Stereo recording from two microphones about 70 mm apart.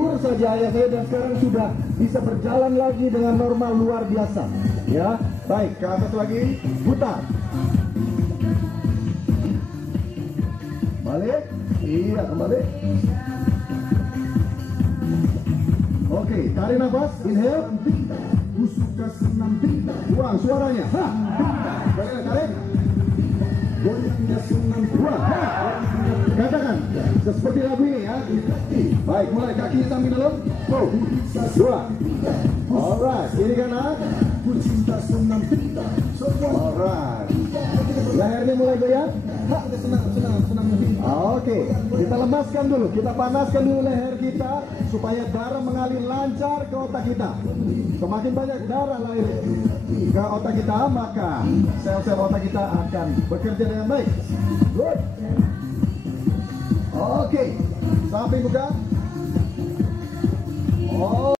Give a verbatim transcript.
saja ayah saya, dan sekarang sudah bisa berjalan lagi dengan normal, luar biasa. Ya, baik, ke atas lagi, putar. Balik, iya kembali. Oke, tarik nafas, inhale. Buang suaranya. Ha. Tarik. Buang. Katakan seperti lagu ini ya. Baik, mulai kaki samping dalam. Go. Dua. Alright, kiri kanan. Alright. Lehernya mulai goyang. Senang, senang, senang. Oke, kita lemaskan dulu, kita panaskan dulu leher kita supaya darah mengalir lancar ke otak kita. Semakin banyak darah mengalir ke otak kita, maka sel-sel otak kita akan bekerja dengan baik. Good. Oke, samping buka. Oh.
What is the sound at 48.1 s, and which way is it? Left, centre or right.
A man's voice, right.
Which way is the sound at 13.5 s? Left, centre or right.
Left.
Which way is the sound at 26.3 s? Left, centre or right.
Centre.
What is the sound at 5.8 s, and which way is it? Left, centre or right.
Speech, centre.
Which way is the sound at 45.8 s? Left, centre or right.
Right.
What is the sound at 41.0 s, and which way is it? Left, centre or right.
A man's voice, right.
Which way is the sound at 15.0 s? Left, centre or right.
Left.